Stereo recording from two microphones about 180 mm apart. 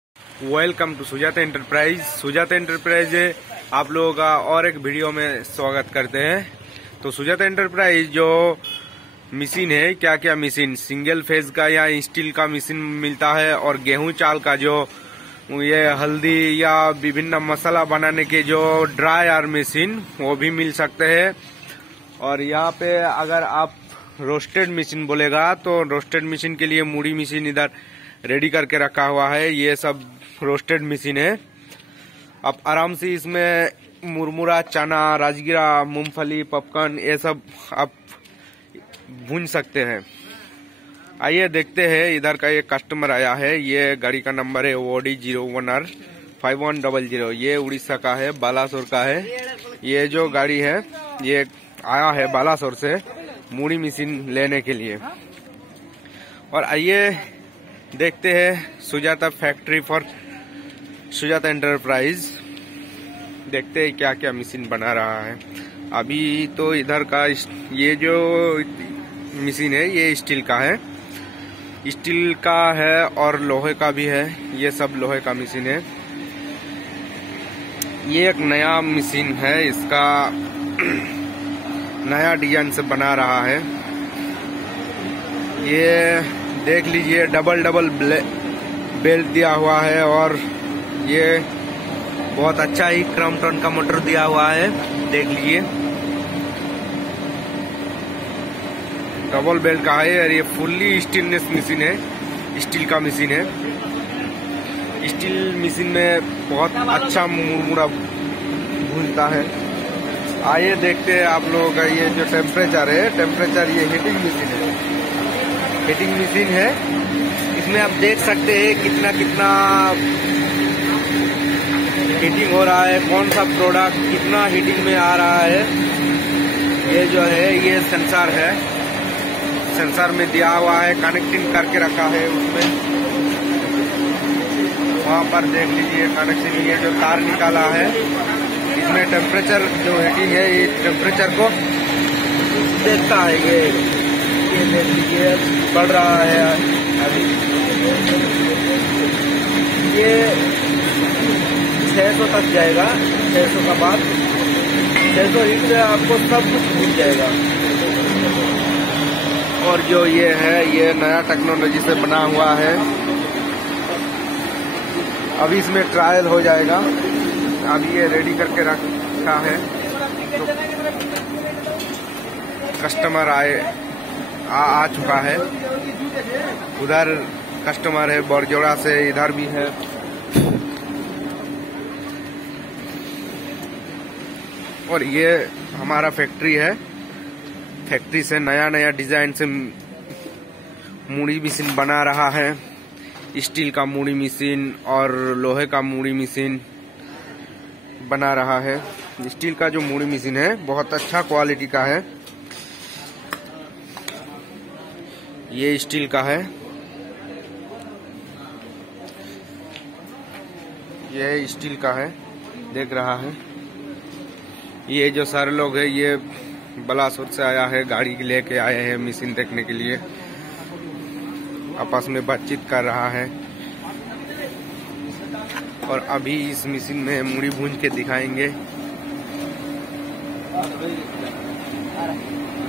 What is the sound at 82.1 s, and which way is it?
Speech, centre (ahead or behind).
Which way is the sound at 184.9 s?
Centre (ahead or behind).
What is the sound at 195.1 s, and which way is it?
Speech, 15° right (ahead or behind).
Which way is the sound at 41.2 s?
5° left (ahead or behind).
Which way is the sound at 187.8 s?
10° left (ahead or behind).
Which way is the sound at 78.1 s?
15° left (ahead or behind).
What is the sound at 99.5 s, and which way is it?
Speech, centre (ahead or behind).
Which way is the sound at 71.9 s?
5° left (ahead or behind).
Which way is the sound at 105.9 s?
15° left (ahead or behind).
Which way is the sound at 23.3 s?
20° left (ahead or behind).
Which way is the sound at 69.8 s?
Centre (ahead or behind).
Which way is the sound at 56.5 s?
Centre (ahead or behind).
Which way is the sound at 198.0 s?
10° left (ahead or behind).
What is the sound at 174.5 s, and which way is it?
Speech, 5° left (ahead or behind).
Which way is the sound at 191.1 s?
10° left (ahead or behind).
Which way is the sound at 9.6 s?
Centre (ahead or behind).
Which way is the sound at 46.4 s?
5° left (ahead or behind).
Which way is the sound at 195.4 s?
Centre (ahead or behind).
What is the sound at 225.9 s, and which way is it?
Speech, centre (ahead or behind).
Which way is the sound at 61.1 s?
Centre (ahead or behind).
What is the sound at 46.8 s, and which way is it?
A man's voice, 10° left (ahead or behind).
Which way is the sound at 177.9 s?
Centre (ahead or behind).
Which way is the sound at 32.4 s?
Centre (ahead or behind).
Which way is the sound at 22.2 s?
20° left (ahead or behind).